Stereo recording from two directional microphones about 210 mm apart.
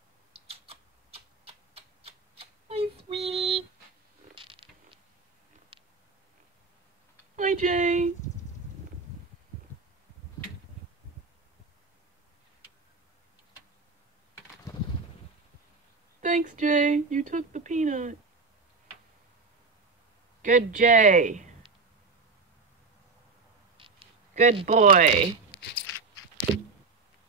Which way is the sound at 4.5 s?
25° right (ahead or behind).